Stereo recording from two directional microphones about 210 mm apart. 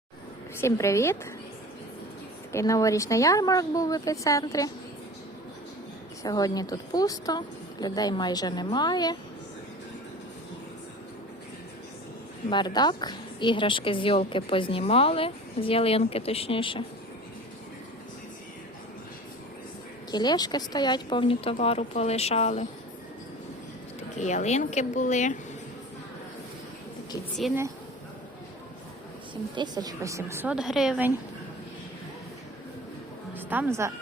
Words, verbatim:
Всім привіт! Такий новорічний ярмарок був в епіцентрі. Сьогодні тут пусто, людей майже немає. Бардак, іграшки з йолки познімали, з ялинки точніше. Тележки стоять, повні товару полишали. Такі ялинки були. Такі ціни. сім тисяч вісімсот гривень. Там за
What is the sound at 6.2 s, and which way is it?
A woman's voice, 15° left (ahead or behind).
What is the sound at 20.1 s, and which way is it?
Speech, 20° left (ahead or behind).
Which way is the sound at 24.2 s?
35° left (ahead or behind).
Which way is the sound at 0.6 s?
15° left (ahead or behind).